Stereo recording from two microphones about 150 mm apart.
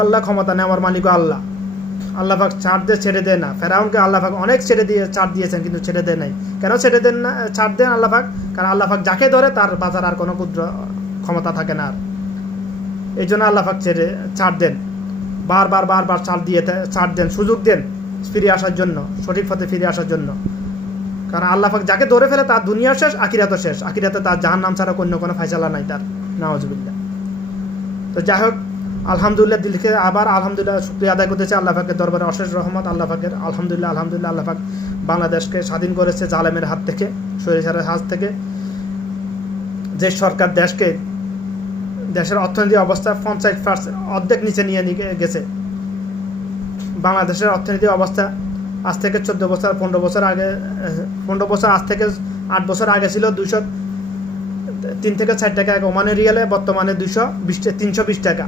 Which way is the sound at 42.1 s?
25° left (ahead or behind).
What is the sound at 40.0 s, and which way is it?
Speech, 25° left (ahead or behind).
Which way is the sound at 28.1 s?
25° left (ahead or behind).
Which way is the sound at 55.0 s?
25° left (ahead or behind).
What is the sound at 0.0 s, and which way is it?
Speech, 25° left (ahead or behind).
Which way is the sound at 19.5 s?
25° left (ahead or behind).